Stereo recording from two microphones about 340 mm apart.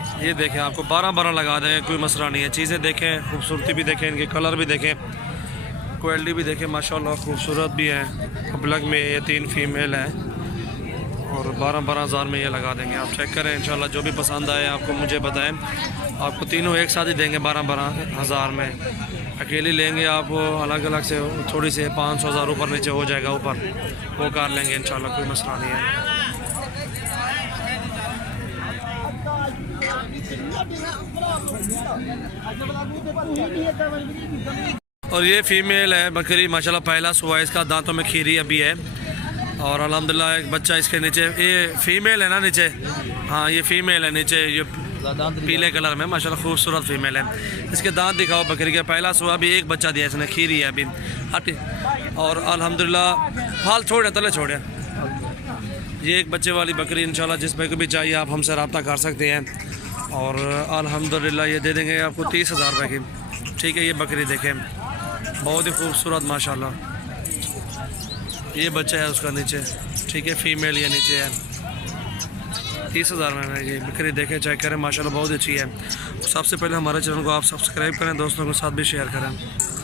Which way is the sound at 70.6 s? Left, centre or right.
Left.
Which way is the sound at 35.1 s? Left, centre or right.
Centre.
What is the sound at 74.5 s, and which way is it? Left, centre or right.
Speech, left.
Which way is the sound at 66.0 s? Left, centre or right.
Centre.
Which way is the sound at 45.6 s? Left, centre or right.
Centre.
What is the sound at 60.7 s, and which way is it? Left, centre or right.
Speech, centre.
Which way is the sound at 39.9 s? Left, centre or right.
Centre.